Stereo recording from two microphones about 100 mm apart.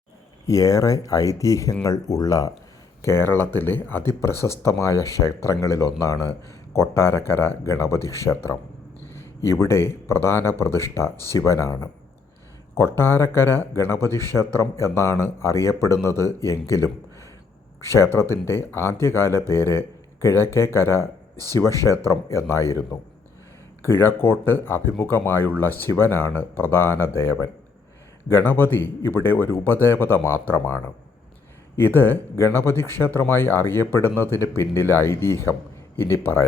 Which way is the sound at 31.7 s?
20° left (ahead or behind).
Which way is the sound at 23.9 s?
25° left (ahead or behind).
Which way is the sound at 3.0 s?
25° left (ahead or behind).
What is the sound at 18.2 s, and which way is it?
Speech, 25° left (ahead or behind).